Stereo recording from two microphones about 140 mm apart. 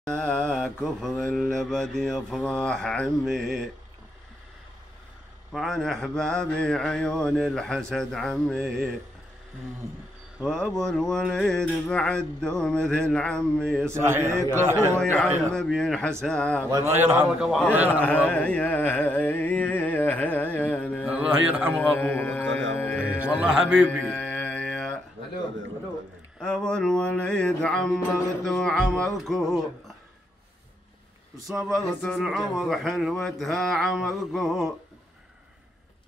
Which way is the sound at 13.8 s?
20° right (ahead or behind).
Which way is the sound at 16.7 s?
20° right (ahead or behind).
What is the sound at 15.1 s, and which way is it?
Mantra, 5° left (ahead or behind).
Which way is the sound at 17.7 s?
10° right (ahead or behind).